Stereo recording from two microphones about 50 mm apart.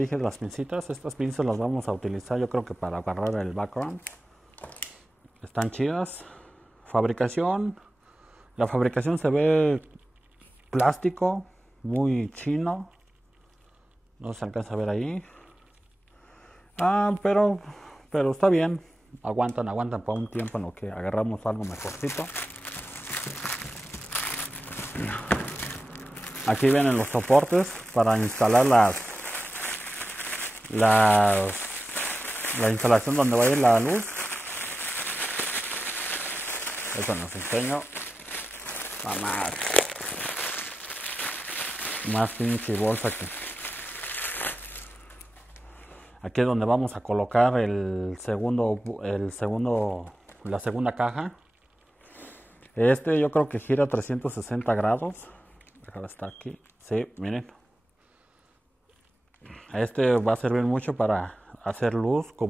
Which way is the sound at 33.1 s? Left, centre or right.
Left.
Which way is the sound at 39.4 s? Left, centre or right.
Centre.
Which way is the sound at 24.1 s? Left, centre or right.
Left.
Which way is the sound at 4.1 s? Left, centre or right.
Left.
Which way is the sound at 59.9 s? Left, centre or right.
Centre.